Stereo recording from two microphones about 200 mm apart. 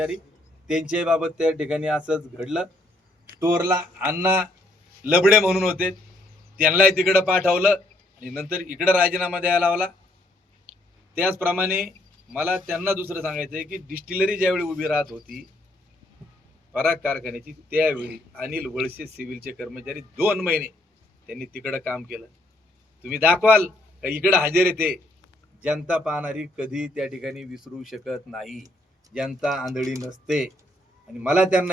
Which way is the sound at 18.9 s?
50° right (ahead or behind).